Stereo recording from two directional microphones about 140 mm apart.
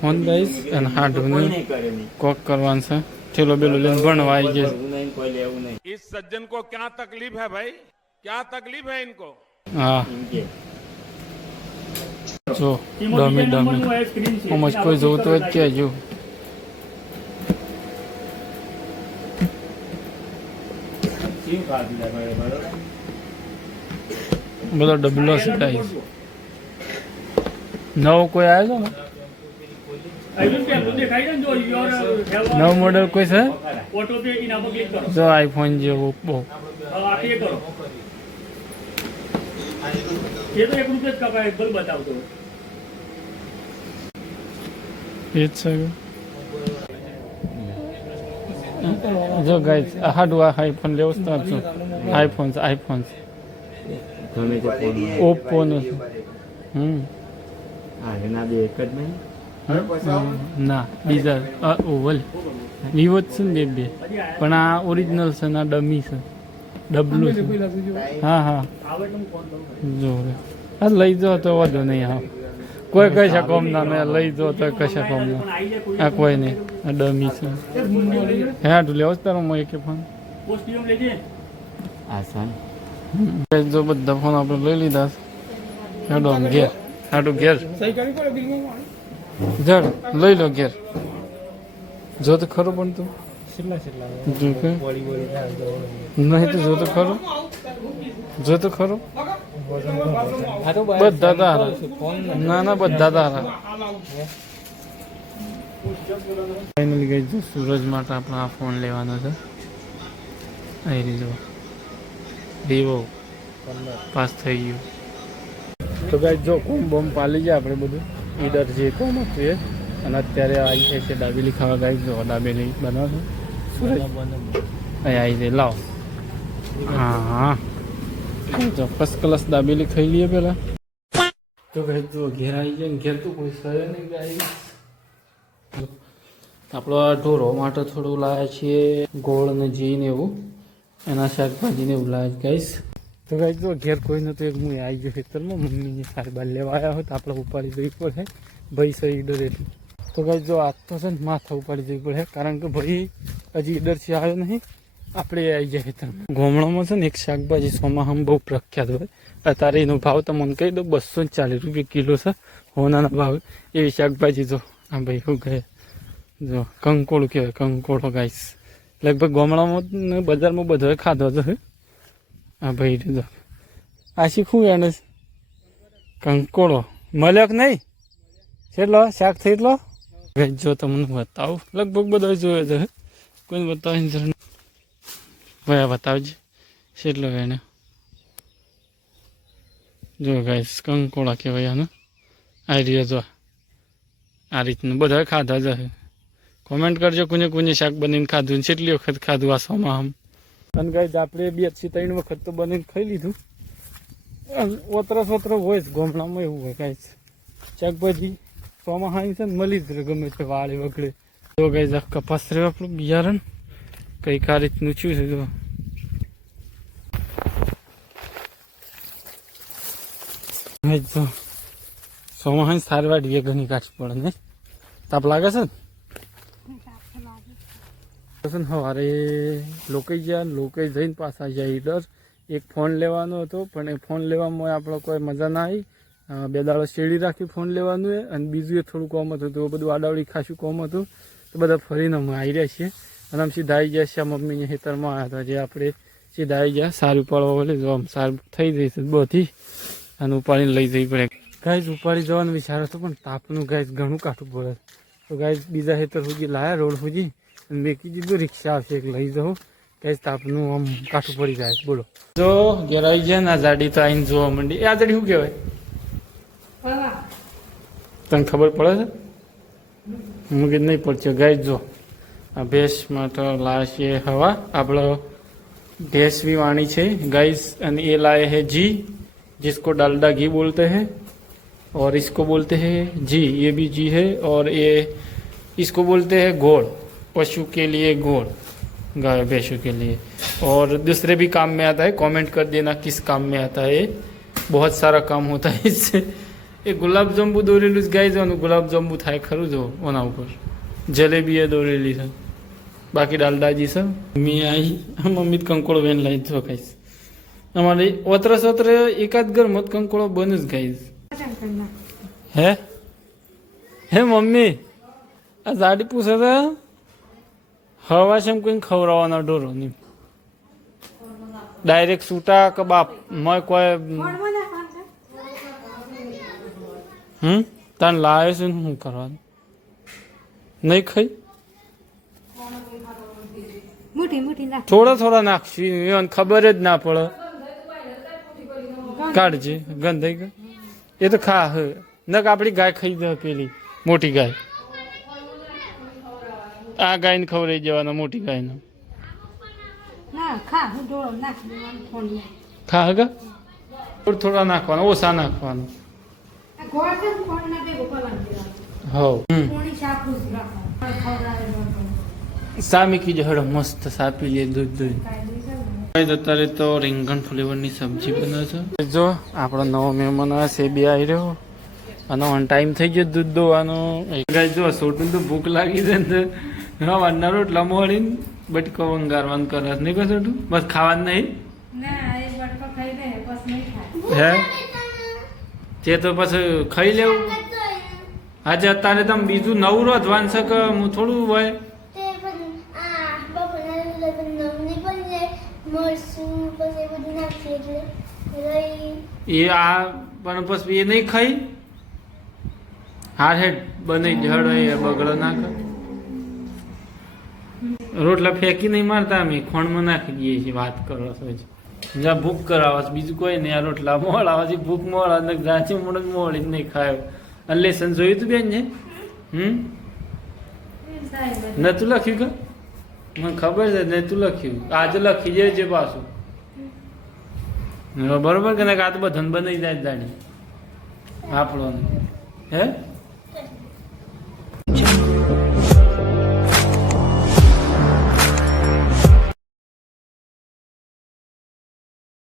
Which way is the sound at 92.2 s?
5° right (ahead or behind).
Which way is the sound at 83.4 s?
5° right (ahead or behind).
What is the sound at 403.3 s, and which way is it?
A man's voice, 15° right (ahead or behind).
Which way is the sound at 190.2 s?
10° right (ahead or behind).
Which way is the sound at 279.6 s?
5° right (ahead or behind).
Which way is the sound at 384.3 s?
15° right (ahead or behind).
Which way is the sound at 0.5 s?
30° right (ahead or behind).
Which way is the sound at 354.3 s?
20° right (ahead or behind).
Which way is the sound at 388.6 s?
10° right (ahead or behind).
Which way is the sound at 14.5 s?
15° right (ahead or behind).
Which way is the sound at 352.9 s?
5° left (ahead or behind).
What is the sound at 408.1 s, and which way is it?
A man's voice, 10° right (ahead or behind).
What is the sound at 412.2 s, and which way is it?
A man's voice, 5° left (ahead or behind).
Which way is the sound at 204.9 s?
25° right (ahead or behind).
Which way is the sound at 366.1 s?
5° right (ahead or behind).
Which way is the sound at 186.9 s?
10° right (ahead or behind).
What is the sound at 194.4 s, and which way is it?
A man's voice, 5° right (ahead or behind).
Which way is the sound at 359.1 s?
35° right (ahead or behind).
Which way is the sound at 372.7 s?
5° right (ahead or behind).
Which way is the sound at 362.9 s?
5° right (ahead or behind).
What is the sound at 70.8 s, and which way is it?
A man's voice, centre (ahead or behind).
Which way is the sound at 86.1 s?
Centre (ahead or behind).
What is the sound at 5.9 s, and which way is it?
A man's voice, centre (ahead or behind).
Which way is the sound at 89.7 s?
10° right (ahead or behind).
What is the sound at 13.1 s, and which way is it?
A man's voice, 5° right (ahead or behind).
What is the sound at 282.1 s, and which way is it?
A man's voice, 10° right (ahead or behind).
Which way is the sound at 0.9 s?
20° right (ahead or behind).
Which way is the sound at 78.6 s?
Centre (ahead or behind).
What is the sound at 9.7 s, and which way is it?
A man's voice, 10° right (ahead or behind).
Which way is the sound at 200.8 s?
25° right (ahead or behind).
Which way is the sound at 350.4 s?
15° right (ahead or behind).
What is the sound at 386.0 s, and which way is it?
A man's voice, 5° right (ahead or behind).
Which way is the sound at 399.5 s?
15° right (ahead or behind).